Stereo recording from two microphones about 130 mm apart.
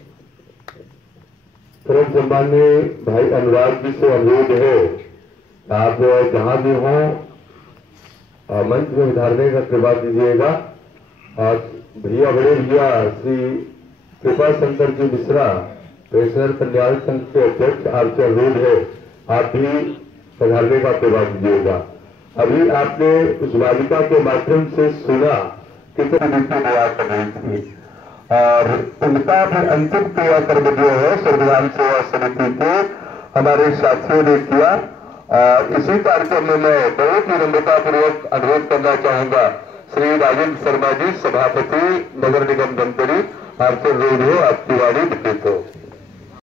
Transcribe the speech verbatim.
तुरंत सम्मान्य भाई अनुराग जी से अनुरोध है, आप जहां भी हों मंच में उतारने का कृपा दीजिएगा। और भैया बड़े भैया श्री कृपा शंकर जी मिश्रा पेंशनर कल्याण संघ के अध्यक्ष, आपसे अनुरोध है आप भी पधारने का कृपा दीजिएगा। अभी आपने उस बालिका के माध्यम से सुना कितने दया कर रही थी और उनका भी अंतिम क्रियाकर्म जो है संविधान सेवा समिति के हमारे साथियों ने किया। और इसी कार्यक्रम में मैं बहुत ही नम्रता पूर्वक अनुरोध करना चाहूंगा श्री राजेंद्र शर्मा जी, सभापति नगर निगम धमतरी, आपसे अनुरोध हो आपकी वाणी विदित हो।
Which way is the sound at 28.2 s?
40° right (ahead or behind).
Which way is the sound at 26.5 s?
35° right (ahead or behind).